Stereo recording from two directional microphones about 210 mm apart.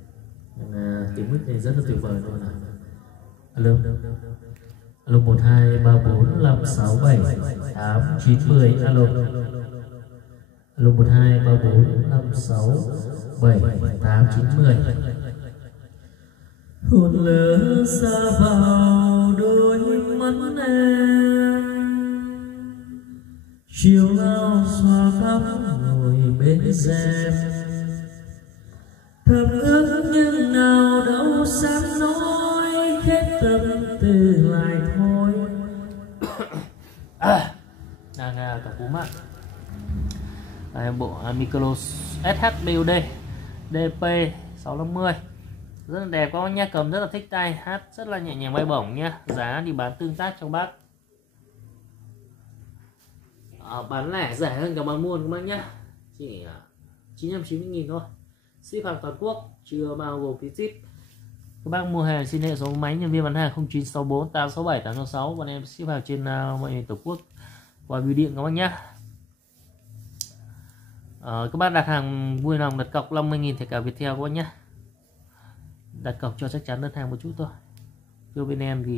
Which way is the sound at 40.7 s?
15° left (ahead or behind).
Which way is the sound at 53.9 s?
15° left (ahead or behind).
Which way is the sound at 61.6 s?
15° left (ahead or behind).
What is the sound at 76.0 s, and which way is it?
Speech, 5° left (ahead or behind).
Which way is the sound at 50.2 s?
20° left (ahead or behind).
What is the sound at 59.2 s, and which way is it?
Speech, 15° left (ahead or behind).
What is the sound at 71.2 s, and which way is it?
Speech, 10° left (ahead or behind).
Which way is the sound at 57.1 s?
15° left (ahead or behind).